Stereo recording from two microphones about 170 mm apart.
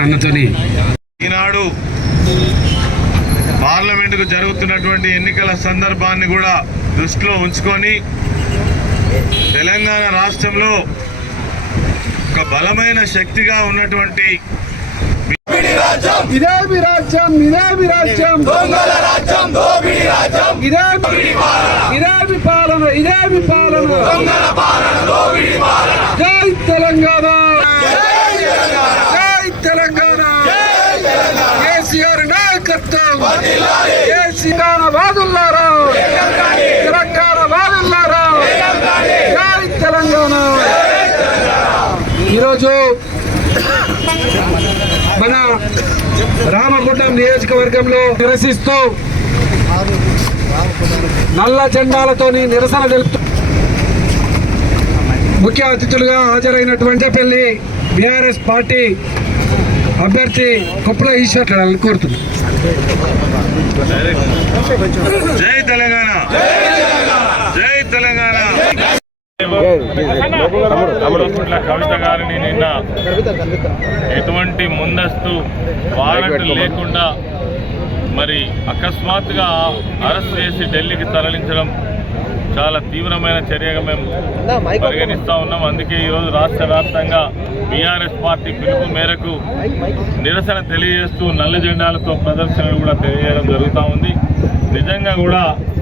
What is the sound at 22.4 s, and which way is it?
Speech, 40° right (ahead or behind).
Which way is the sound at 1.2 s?
60° right (ahead or behind).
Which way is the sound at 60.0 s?
60° right (ahead or behind).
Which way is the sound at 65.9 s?
60° right (ahead or behind).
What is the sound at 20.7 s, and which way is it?
Speech, 70° right (ahead or behind).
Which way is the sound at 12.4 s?
90° right.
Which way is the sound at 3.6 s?
70° right (ahead or behind).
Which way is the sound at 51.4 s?
35° right (ahead or behind).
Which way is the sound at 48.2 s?
35° right (ahead or behind).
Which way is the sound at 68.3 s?
50° right (ahead or behind).